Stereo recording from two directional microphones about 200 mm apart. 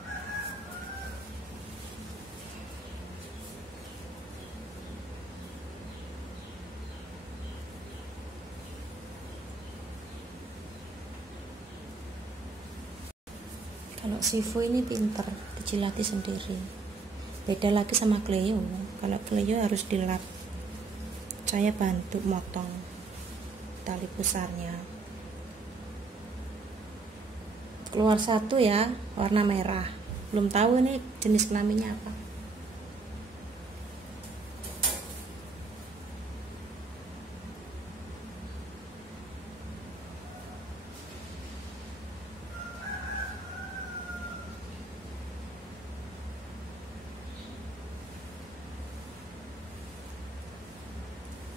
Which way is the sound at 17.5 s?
25° right (ahead or behind).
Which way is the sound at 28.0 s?
25° right (ahead or behind).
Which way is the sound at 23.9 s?
40° right (ahead or behind).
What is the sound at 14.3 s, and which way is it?
Speech, 15° right (ahead or behind).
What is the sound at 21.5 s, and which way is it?
Speech, 40° right (ahead or behind).